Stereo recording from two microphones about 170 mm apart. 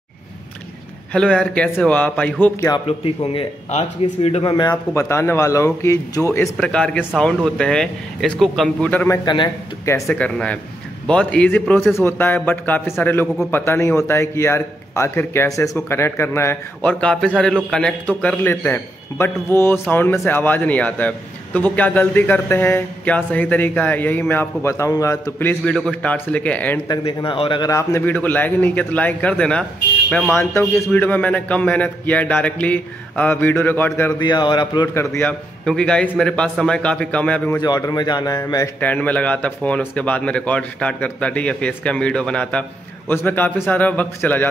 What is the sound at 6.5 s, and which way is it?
A man's voice, 5° left (ahead or behind).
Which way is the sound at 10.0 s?
5° left (ahead or behind).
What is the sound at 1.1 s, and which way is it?
A man's voice, 5° left (ahead or behind).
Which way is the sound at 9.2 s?
25° left (ahead or behind).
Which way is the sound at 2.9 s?
35° left (ahead or behind).